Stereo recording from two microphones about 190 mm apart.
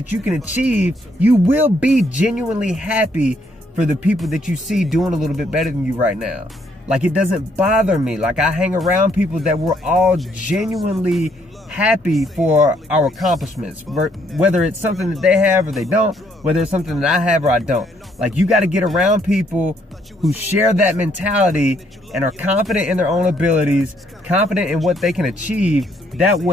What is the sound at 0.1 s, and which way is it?
Speech, 5° right (ahead or behind).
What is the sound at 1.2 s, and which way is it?
Speech, 10° right (ahead or behind).